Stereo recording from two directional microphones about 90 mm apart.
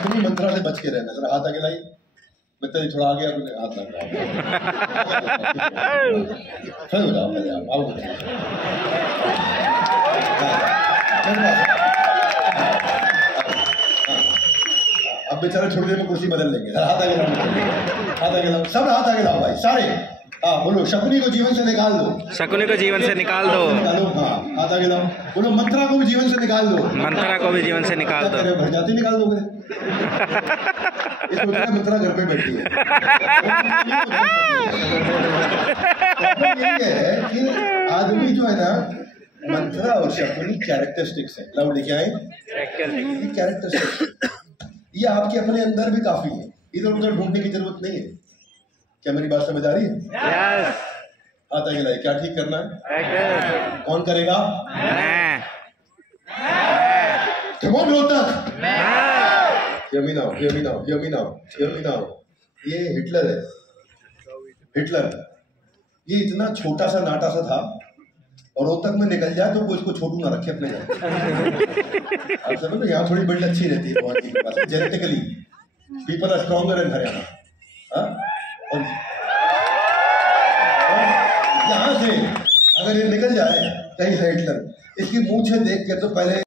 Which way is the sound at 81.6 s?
35° left (ahead or behind).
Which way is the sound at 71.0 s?
15° right (ahead or behind).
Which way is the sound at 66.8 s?
35° left (ahead or behind).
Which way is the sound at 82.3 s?
30° left (ahead or behind).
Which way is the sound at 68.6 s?
40° left (ahead or behind).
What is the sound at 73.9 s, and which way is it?
Speech, 15° right (ahead or behind).